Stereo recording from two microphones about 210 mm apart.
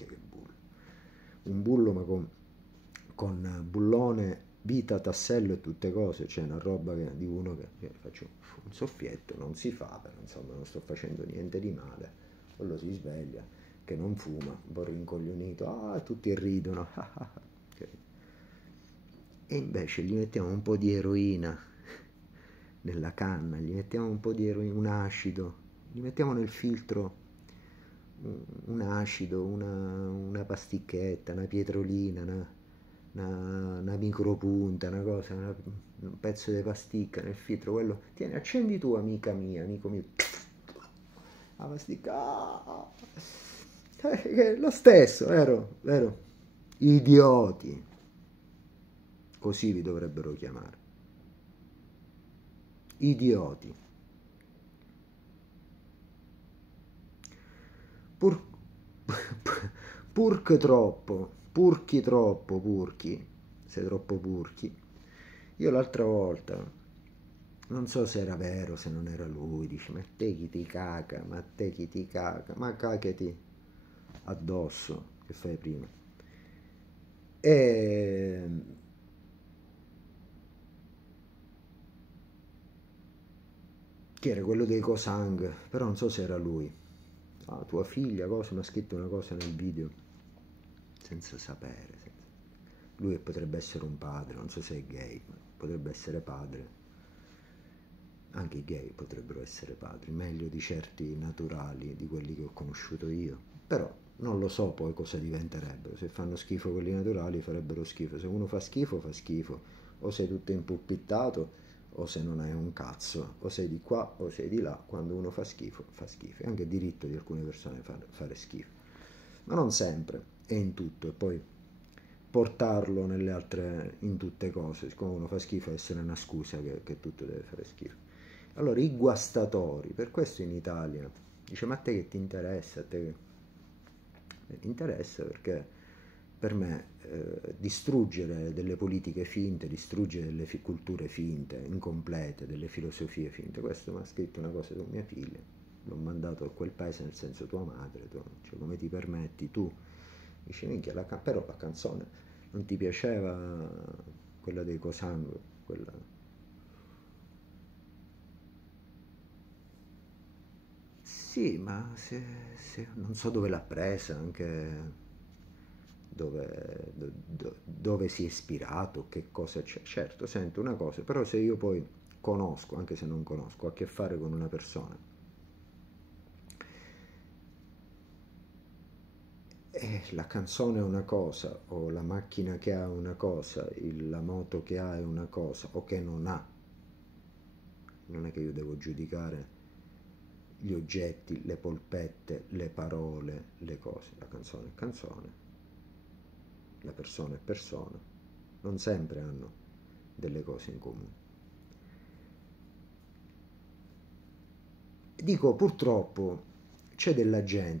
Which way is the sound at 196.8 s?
10° left (ahead or behind).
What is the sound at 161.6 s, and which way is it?
Speech, 10° left (ahead or behind).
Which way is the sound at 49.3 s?
10° left (ahead or behind).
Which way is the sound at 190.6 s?
15° left (ahead or behind).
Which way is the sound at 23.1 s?
10° left (ahead or behind).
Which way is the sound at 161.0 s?
10° left (ahead or behind).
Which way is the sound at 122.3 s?
10° left (ahead or behind).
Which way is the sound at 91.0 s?
5° left (ahead or behind).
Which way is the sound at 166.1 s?
15° left (ahead or behind).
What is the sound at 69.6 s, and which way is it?
Speech, 10° left (ahead or behind).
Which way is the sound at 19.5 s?
10° left (ahead or behind).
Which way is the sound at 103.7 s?
20° left (ahead or behind).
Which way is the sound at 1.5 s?
15° left (ahead or behind).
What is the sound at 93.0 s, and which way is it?
Speech, 15° left (ahead or behind).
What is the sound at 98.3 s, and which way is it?
Speech, 10° left (ahead or behind).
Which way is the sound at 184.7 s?
15° left (ahead or behind).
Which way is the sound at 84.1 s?
10° left (ahead or behind).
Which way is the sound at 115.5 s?
15° left (ahead or behind).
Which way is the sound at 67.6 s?
10° left (ahead or behind).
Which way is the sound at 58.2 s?
10° left (ahead or behind).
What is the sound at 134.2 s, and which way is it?
Speech, 10° left (ahead or behind).